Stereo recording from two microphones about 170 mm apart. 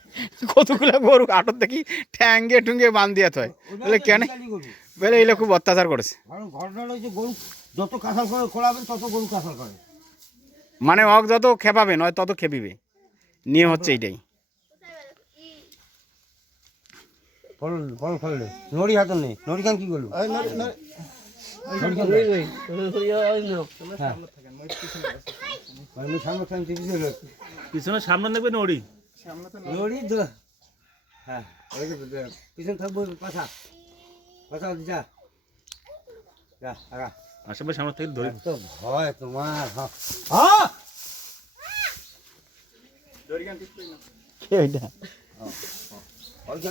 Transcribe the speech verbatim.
কতগুলো গরু আটর দেখি ঠ্যাঙ্গে টুঙ্গে বান দিয়ে হয় বলে কেন বলে এগুলো খুব অত্যাচার করেছে। ঘটনাটা হচ্ছে গরু যত কাঁঠাল করে খোলাবেন তত গরু কাঁঠাল করে, মানে অক যত খেপাবে নয় তত খেপিবে, নিয়ে হচ্ছে এইটাই। নড়ি হাত নেই, নড়ি খান কি করলো? পিছনে সামনে দেখবে নড়ি, নড়ি হ্যাঁ পিছনে থাকবো পাশা পাশা যা যা আগা আসবে সামনে থেকে ধরে তো ভয় তোমার। হ্যাঁ দড়ি গান ঠিক কই না এইটা।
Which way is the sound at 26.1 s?
55° right (ahead or behind).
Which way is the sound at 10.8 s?
10° left (ahead or behind).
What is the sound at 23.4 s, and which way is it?
Speech, 25° right (ahead or behind).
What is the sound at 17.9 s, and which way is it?
Speech, 5° right (ahead or behind).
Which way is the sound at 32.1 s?
65° right (ahead or behind).